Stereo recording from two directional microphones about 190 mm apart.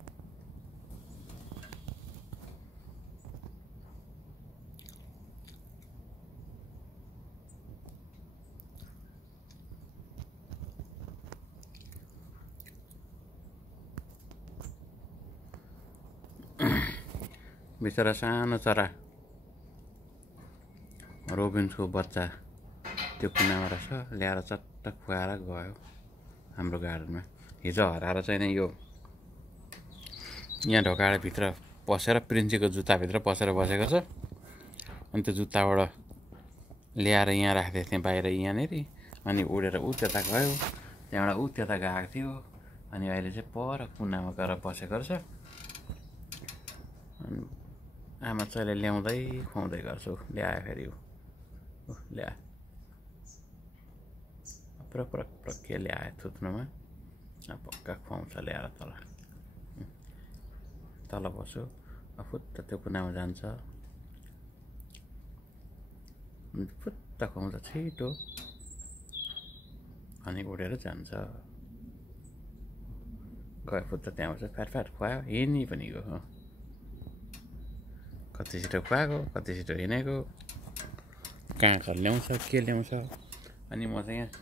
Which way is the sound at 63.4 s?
10° left (ahead or behind).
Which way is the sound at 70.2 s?
5° left (ahead or behind).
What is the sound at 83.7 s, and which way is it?
Speech, 5° left (ahead or behind).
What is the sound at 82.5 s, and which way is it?
Speech, 55° right (ahead or behind).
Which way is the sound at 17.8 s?
10° left (ahead or behind).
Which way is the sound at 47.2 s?
10° left (ahead or behind).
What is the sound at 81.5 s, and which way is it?
Speech, 35° right (ahead or behind).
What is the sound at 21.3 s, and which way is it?
Speech, 10° left (ahead or behind).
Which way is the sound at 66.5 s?
5° left (ahead or behind).